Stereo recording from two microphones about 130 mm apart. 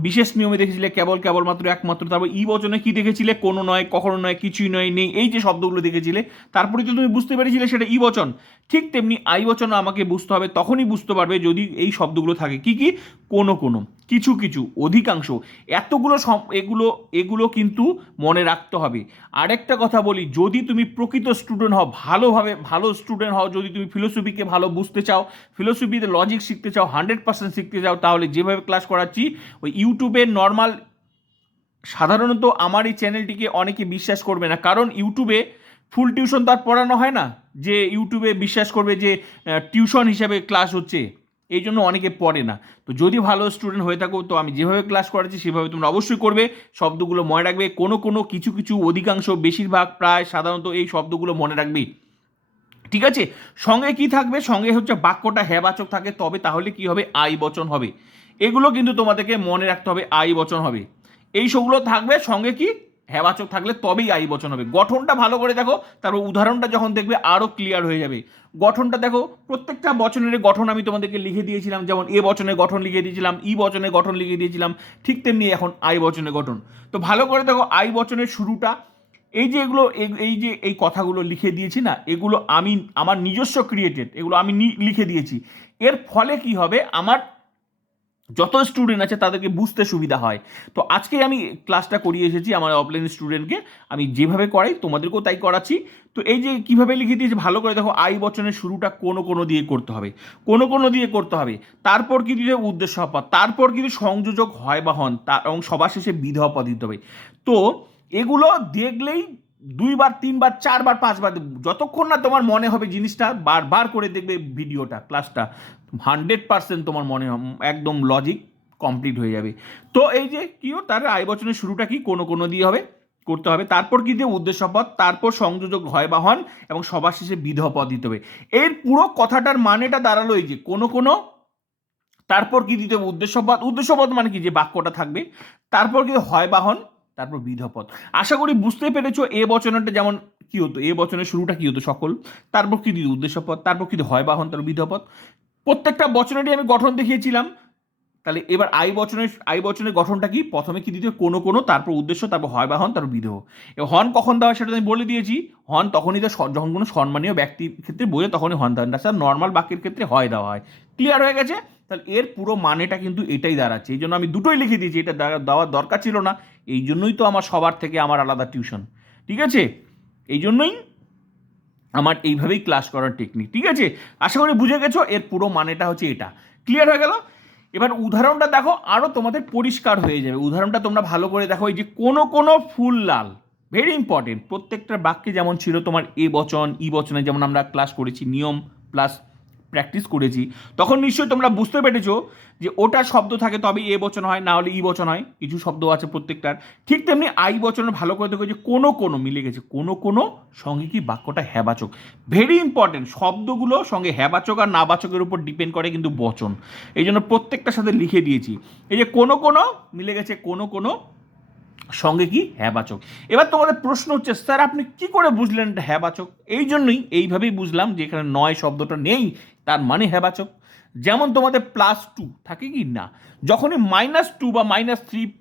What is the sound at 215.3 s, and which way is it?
Speech, 15° left (ahead or behind).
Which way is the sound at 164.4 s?
30° left (ahead or behind).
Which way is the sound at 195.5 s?
30° left (ahead or behind).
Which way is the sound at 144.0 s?
35° left (ahead or behind).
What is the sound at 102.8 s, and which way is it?
Speech, 25° left (ahead or behind).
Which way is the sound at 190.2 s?
15° left (ahead or behind).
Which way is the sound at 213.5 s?
20° right (ahead or behind).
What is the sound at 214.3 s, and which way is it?
Speech, 5° right (ahead or behind).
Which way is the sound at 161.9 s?
25° left (ahead or behind).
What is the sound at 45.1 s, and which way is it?
Speech, 20° left (ahead or behind).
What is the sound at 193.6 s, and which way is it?
Speech, 5° right (ahead or behind).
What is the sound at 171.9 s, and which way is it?
Speech, 15° left (ahead or behind).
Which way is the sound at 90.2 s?
20° left (ahead or behind).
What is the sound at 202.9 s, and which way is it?
Speech, 10° right (ahead or behind).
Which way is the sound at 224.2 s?
10° right (ahead or behind).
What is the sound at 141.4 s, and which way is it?
Speech, 35° left (ahead or behind).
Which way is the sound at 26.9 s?
10° left (ahead or behind).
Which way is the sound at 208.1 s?
Centre (ahead or behind).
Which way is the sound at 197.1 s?
20° left (ahead or behind).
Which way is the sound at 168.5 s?
15° left (ahead or behind).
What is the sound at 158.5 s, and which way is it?
Speech, 15° left (ahead or behind).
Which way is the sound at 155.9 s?
25° left (ahead or behind).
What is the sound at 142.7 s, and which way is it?
Speech, 45° left (ahead or behind).